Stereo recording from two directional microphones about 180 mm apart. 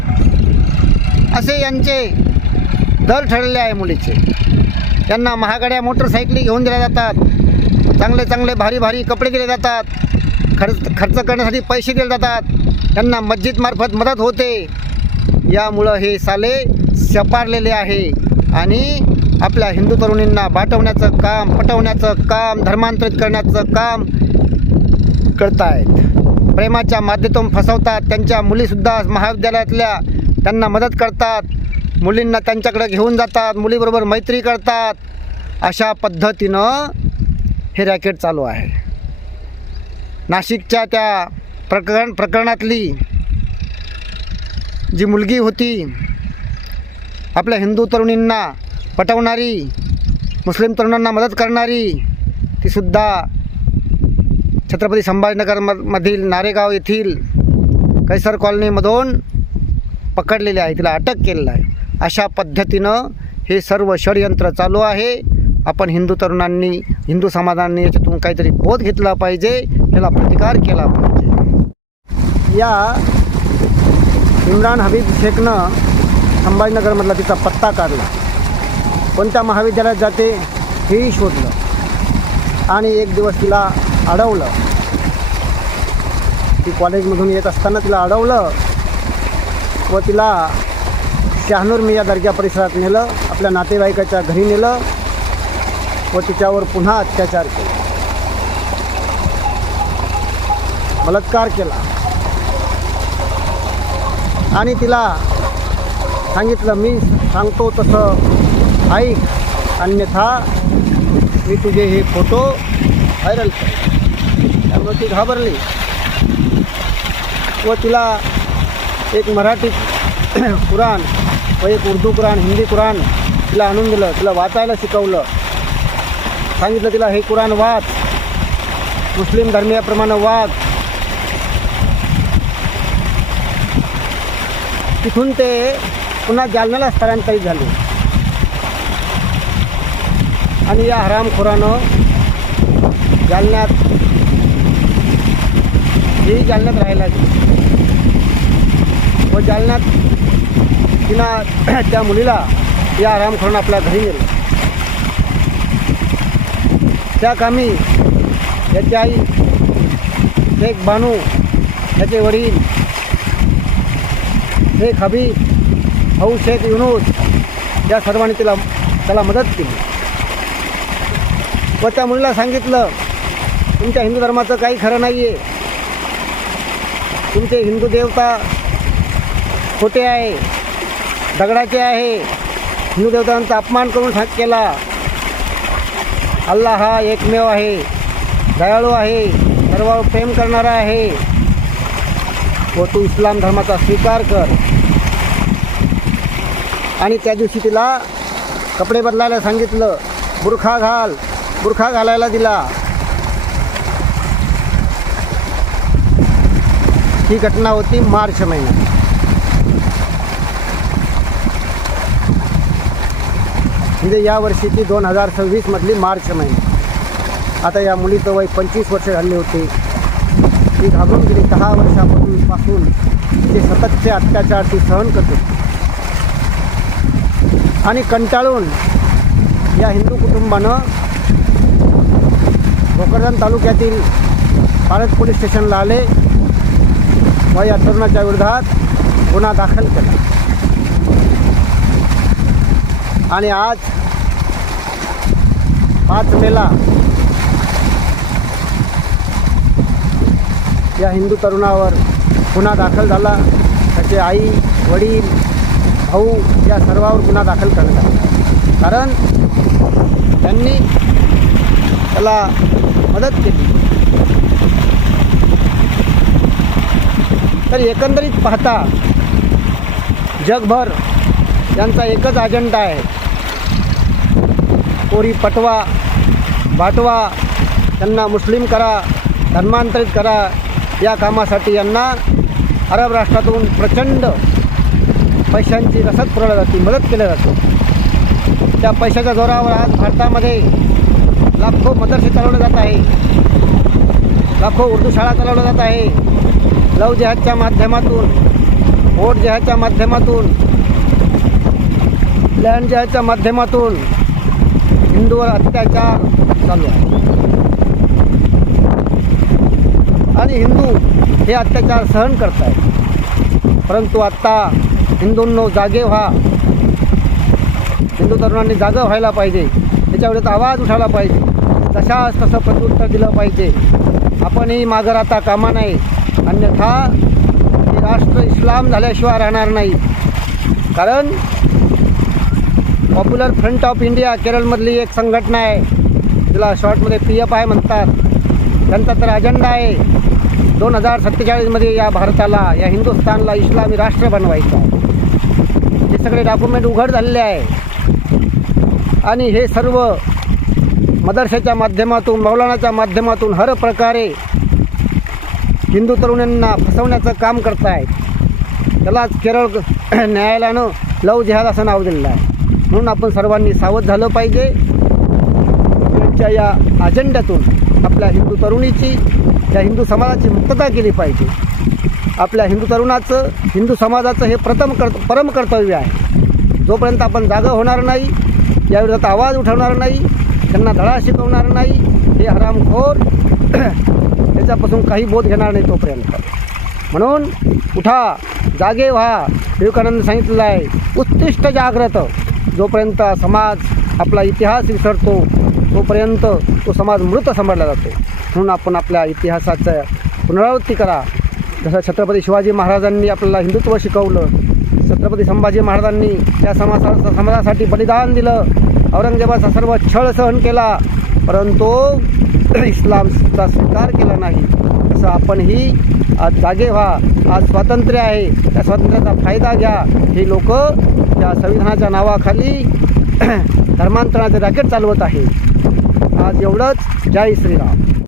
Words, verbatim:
असे यांचे दर ठरलेले आहे मुलीचे. त्यांना महागड्या मोटरसायकली घेऊन दिल्या जातात, चांगले चांगले भारी भारी कपडे दिले जातात, खर्च खर्च करण्यासाठी पैसे दिले जातात, त्यांना मस्जिदमार्फत मदत होते. यामुळं हे साले सपारलेले आहे आणि आपल्या हिंदू तरुणींना बाटवण्याचं काम, पटवण्याचं काम, धर्मांतरित करण्याचं काम करत आहेत. प्रेमाच्या माध्यमातून फसवतात. त्यांच्या मुलीसुद्धा महाविद्यालयातल्या त्यांना मदत करतात, मुलींना त्यांच्याकडे घेऊन जातात, मुलीबरोबर मैत्री करतात. अशा पद्धतीनं हे रॅकेट चालू आहे. नाशिकच्या त्या प्रकरण प्रकरणातली जी मुलगी होती, आपल्या हिंदू तरुणींना पटवणारी, मुस्लिम तरुणांना मदत करणारी, तीसुद्धा छत्रपती संभाजीनगरमधील नारेगाव येथील कैसर कॉलनीमधून पकडलेली आहे, तिला अटक केलेलं आहे. अशा पद्धतीनं हे सर्व षडयंत्र चालू आहे. आपण हिंदू तरुणांनी, हिंदू समाजांनी याच्यातून काहीतरी बोध घेतला पाहिजे, याला प्रतिकार केला पाहिजे. या इम्रान हबीब शेखनं संभाजीनगरमधला तिचा पत्ता काढला, कोणत्या महाविद्यालयात जाते हेही शोधलं आणि एक दिवस तिला अडवलं. ती कॉलेजमधून येत असताना तिला अडवलं व तिला शहानूर मिया दर्गा परिसरात नेलं, आपल्या नातेवाईकाच्या घरी नेलं व तिच्यावर पुन्हा अत्याचार केला, बलात्कार केला आणि तिला सांगितलं, मी सांगतो तसं ऐक, अन्यथा मी तुझे हे फोटो व्हायरल कर. त्यामुळे ती घाबरली व तिला एक मराठी कुराण व एक उर्दू कुराण, हिंदी कुराण तिला आणून दिलं, तिला वाचायला शिकवलं. सांगितलं तिला हे कुराण वाच, मुस्लिम धर्मीयाप्रमाणे वाच. तिथून ते पुन्हा जालन्याला स्थलांतरित झाले आणि या हरामखोरानं जालन्यात ही जालन्यात राहायला व जालन्यात तिनं त्या मुलीला या हरामखोरानं आपल्या घरी नेलं. त्या कामी याची आई शेख बानू, याचे वडील शेख हबीब, भाऊ शेख युनूस या सर्वांनी तिला त्याला मदत केली व त्या मुलीला सांगितलं, तुमच्या हिंदू धर्माचं काही खरं नाही आहे, तुमचे हिंदू देवता खोटे आहे, दगडाचे आहे, हिंदू देवतांचा अपमान करून सांग केला. अल्लाह हा एकमेव आहे, दयाळू आहे, सर्वांवर प्रेम करणारा आहे व तू इस्लाम धर्माचा स्वीकार कर. आणि त्या दिवशी तिला कपडे बदलायला सांगितलं, बुरखा घाल, बुरखा घालायला दिला. ही घटना होती मार्च महिन्यात. म्हणजे या वर्षीची दोन हजार सव्वीस मधली मार्च महिना. आता या मुलीचं वय पंचवीस वर्ष झाले होते. ती घाबरून गेली. दहा वर्षापासून पासून ते सततचे अत्याचार ती सहन करते आणि कंटाळून या हिंदू कुटुंबानं भोकरदन तालुक्यातील पारत पोलीस स्टेशनला आले व या तरुणाच्या विरोधात गुन्हा दाखल केला. आणि आज पाच मेला या हिंदू तरुणावर गुन्हा दाखल झाला. त्याचे आई वडील भाऊ या सर्वांवर गुन्हा दाखल करण्यात आला. कारण त्यांनी त्याला मदत केली. तर एकंदरीत पाहता जगभर यांचा एकच अजेंडा आहे, कोरी पटवा बाटवा, त्यांना मुस्लिम करा, धर्मांतरित करा. या कामासाठी यांना अरब राष्ट्रातून प्रचंड पैशांची रसद पुरवली जाते, मदत केली जाते. त्या पैशाच्या जोरावर आज भारतामध्ये लाखो मदरसे चालवले जात आहे, लाखो उर्दू शाळा चालवल्या जात आहे. लव जिहादच्या माध्यमातून, वोट जिहादच्या माध्यमातून, लँड जिहादच्या माध्यमातून हिंदूवर अत्याचार चालू आहे आणि हिंदू हे अत्याचार सहन करत आहेत. परंतु आत्ता हिंदूंनो जागे व्हा, हिंदू तरुणांनी जागं व्हायला पाहिजे, त्याच्यावेळेस आवाज उठायला पाहिजे, तशाच तसं प्रत्युत्तर दिलं पाहिजे. आपणही मागं राहता कामा नाही, अन्यथा हे राष्ट्र इस्लाम झाल्याशिवाय राहणार नाही. कारण पॉप्युलर फ्रंट ऑफ इंडिया केरळमधली एक संघटना आहे, तिला शॉर्टमध्ये पी एफ आय म्हणतात. त्यांचा तर अजेंडा आहे दोन हजार सत्तेचाळीसमध्ये या भारताला, या हिंदुस्थानला इस्लामी राष्ट्र बनवायचं आहे. हे सगळे डॉक्युमेंट उघड झालेले आहे आणि हे सर्व मदरशाच्या माध्यमातून, मौलानाच्या माध्यमातून हर प्रकारे हिंदू तरुणांना फसवण्याचं काम करत आहेत. त्यालाच केरळ न्यायालयानं लव जिहाद असं नाव दिलेलं आहे. म्हणून आपण सर्वांनी सावध झालं पाहिजे. त्यांच्या या अजेंड्यातून आपल्या हिंदू तरुणीची, या हिंदू समाजाची मुक्तता केली पाहिजे. आपल्या हिंदू तरुणाचं, हिंदू समाजाचं हे प्रथम कर परम कर्तव्य आहे. जोपर्यंत आपण जागं होणार नाही, या विरोधात आवाज उठवणार नाही, त्यांना धडा शिकवणार नाही, हे हरामखोर त्याच्यापासून काही बोध घेणार नाही तोपर्यंत. म्हणून उठा, जागे व्हा. विवेकानंद सांगितलेलं आहे, उत्तिष्ठ जागृत. जोपर्यंत समाज आपला इतिहास विसरतो तोपर्यंत तो समाज मृत समजला जातो. म्हणून आपण आपल्या इतिहासाचं पुनरावृत्ती करा. जसं छत्रपती शिवाजी महाराजांनी आपल्याला हिंदुत्व शिकवलं, छत्रपती संभाजी महाराजांनी त्या समाजा समाजासाठी बलिदान दिलं, औरंगजेबाचा सर्व छळ सहन केला, परंतु इस्लामचा स्वीकार केला नाही. तसं आपणही आज जागे व्हा. आज स्वातंत्र्य आहे, त्या स्वातंत्र्याचा फायदा घ्या. हे लोक त्या संविधानाच्या नावाखाली धर्मांतरणाचे रॅकेट चालवत आहे. आज एवढंच. जय श्रीराम.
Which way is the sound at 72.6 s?
10° right (ahead or behind).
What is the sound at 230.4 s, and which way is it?
Speech, 10° right (ahead or behind).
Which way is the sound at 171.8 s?
10° right (ahead or behind).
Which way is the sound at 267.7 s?
10° right (ahead or behind).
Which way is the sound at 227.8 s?
10° right (ahead or behind).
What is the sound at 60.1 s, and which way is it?
Speech, 15° right (ahead or behind).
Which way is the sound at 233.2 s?
10° right (ahead or behind).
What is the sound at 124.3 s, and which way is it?
Speech, 10° right (ahead or behind).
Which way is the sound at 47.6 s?
15° right (ahead or behind).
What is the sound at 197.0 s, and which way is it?
Speech, 10° right (ahead or behind).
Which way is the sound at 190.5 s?
10° right (ahead or behind).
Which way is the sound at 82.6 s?
15° right (ahead or behind).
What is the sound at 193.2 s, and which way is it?
Speech, 10° right (ahead or behind).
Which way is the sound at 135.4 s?
10° right (ahead or behind).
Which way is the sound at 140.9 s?
10° right (ahead or behind).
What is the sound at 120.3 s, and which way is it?
Speech, 10° right (ahead or behind).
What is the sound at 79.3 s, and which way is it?
Speech, 10° right (ahead or behind).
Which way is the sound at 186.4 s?
10° right (ahead or behind).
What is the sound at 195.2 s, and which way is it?
Boat, 40° right (ahead or behind).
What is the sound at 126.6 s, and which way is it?
Speech, 10° right (ahead or behind).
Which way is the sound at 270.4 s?
10° right (ahead or behind).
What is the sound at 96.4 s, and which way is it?
Speech, 10° right (ahead or behind).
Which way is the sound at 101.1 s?
10° right (ahead or behind).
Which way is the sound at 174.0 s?
10° right (ahead or behind).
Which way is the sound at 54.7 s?
15° right (ahead or behind).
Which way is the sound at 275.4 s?
10° right (ahead or behind).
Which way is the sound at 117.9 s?
15° right (ahead or behind).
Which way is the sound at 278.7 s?
10° right (ahead or behind).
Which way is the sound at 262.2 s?
15° right (ahead or behind).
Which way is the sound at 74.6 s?
10° right (ahead or behind).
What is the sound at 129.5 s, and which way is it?
Speech, 10° right (ahead or behind).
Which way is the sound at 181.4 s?
10° right (ahead or behind).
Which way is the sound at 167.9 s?
10° right (ahead or behind).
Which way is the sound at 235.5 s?
10° right (ahead or behind).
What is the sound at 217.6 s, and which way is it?
Speech, 15° right (ahead or behind).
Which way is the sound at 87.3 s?
15° right (ahead or behind).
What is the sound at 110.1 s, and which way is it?
Speech, 10° right (ahead or behind).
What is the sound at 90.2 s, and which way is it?
Speech, 10° right (ahead or behind).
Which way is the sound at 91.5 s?
10° right (ahead or behind).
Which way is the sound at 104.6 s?
5° right (ahead or behind).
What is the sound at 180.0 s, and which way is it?
Speech, 10° right (ahead or behind).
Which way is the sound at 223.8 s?
10° right (ahead or behind).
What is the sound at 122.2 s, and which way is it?
Speech, 10° right (ahead or behind).